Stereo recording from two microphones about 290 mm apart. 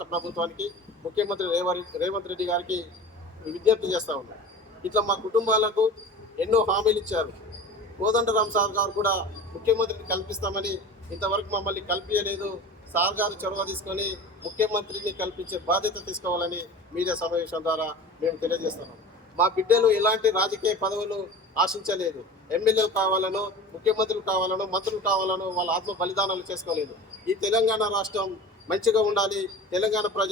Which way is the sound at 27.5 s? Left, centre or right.
Centre.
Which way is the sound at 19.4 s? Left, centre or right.
Centre.